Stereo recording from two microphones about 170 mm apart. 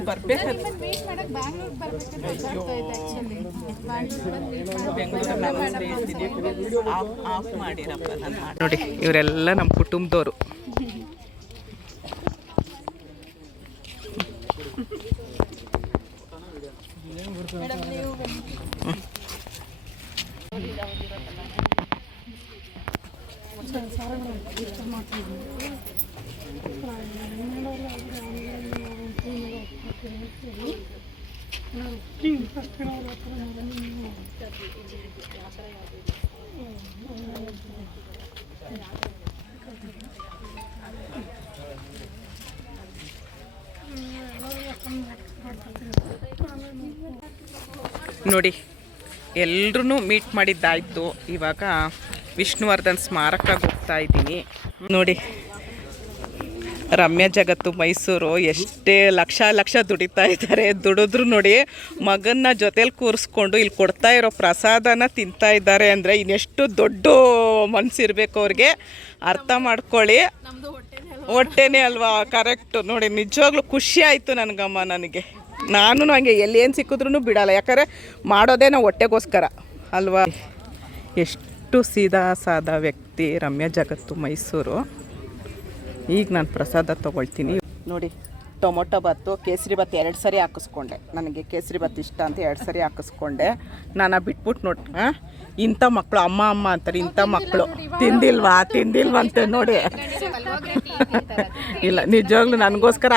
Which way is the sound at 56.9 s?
5° right (ahead or behind).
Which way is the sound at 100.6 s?
5° left (ahead or behind).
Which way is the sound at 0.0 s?
Centre (ahead or behind).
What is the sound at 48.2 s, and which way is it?
Speech, centre (ahead or behind).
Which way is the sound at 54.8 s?
10° right (ahead or behind).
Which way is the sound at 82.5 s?
5° left (ahead or behind).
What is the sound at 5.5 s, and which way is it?
Speech, 20° left (ahead or behind).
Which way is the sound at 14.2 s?
40° right (ahead or behind).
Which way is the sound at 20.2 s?
35° right (ahead or behind).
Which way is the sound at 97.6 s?
15° left (ahead or behind).